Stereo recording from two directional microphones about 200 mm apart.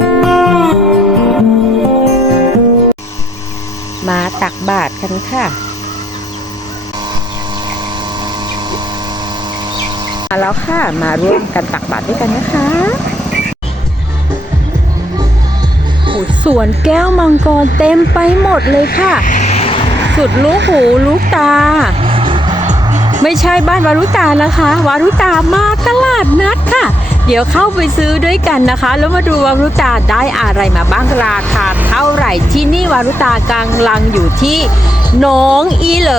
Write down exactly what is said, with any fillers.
มาตักบาตรกันค่ะมาแล้วค่ะมาร่วมกันตักบาตรด้วยกันนะคะสวนแก้วมังกรเต็มไปหมดเลยค่ะสุดลูกหูลูกตาไม่ใช่บ้านวารุตานะคะวารุตามาตลาดนัดค่ะเดี๋ยวเข้าไปซื้อด้วยกันนะคะแล้วมาดูวารุตาได้อะไรมาบ้างราคาเท่าไหร่ที่นี่วารุตากำลังอยู่ที่หนองอีเหลอ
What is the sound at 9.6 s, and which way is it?
Hum, 20° right (ahead or behind).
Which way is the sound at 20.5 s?
60° right (ahead or behind).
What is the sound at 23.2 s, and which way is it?
Speech, centre (ahead or behind).